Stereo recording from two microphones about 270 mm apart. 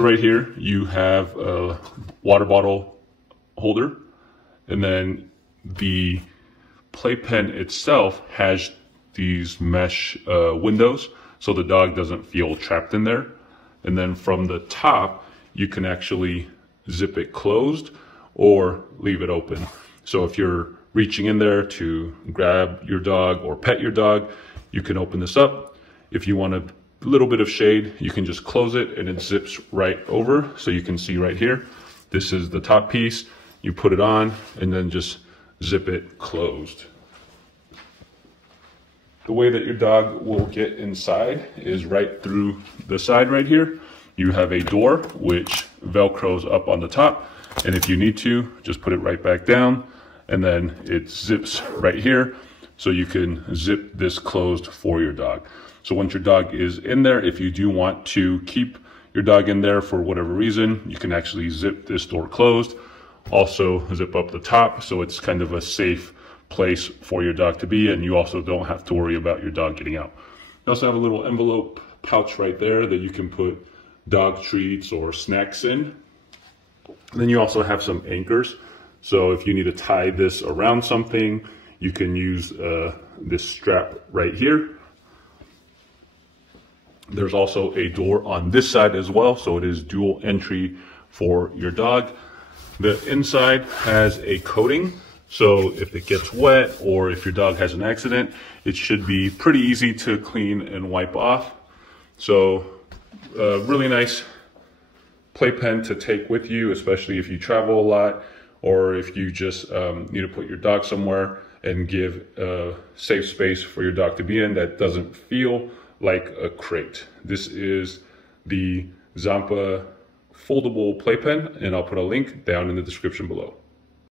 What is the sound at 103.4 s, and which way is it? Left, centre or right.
Speech, centre.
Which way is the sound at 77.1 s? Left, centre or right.
Centre.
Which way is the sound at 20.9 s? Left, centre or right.
Centre.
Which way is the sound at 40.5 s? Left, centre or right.
Centre.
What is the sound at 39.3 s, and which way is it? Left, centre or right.
Speech, centre.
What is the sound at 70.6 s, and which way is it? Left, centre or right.
Speech, centre.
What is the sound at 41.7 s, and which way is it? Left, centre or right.
Speech, centre.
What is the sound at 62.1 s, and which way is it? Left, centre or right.
Speech, centre.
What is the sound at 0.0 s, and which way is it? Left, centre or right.
A man's voice, centre.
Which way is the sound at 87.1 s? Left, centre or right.
Centre.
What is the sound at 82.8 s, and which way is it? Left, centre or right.
Speech, centre.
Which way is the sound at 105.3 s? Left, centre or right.
Centre.